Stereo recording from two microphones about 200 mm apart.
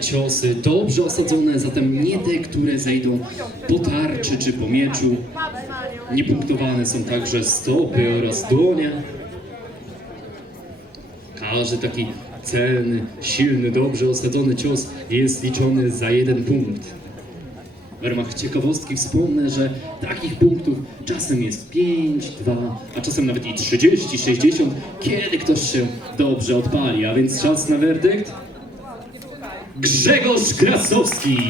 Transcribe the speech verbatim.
Ciosy dobrze osadzone, zatem nie te, które zejdą po tarczy czy po mieczu. Niepunktowane są także stopy oraz dłonie. Każdy taki celny, silny, dobrze osadzony cios jest liczony za jeden punkt. W ramach ciekawostki wspomnę, że takich punktów czasem jest pięć, dwa, a czasem nawet i trzydzieści, sześćdziesiąt, kiedy ktoś się dobrze odpali. A więc czas na werdykt. Grzegorz Krasowski.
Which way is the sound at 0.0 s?
50° right (ahead or behind).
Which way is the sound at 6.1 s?
45° right (ahead or behind).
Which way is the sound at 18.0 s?
50° right (ahead or behind).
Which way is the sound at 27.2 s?
45° right (ahead or behind).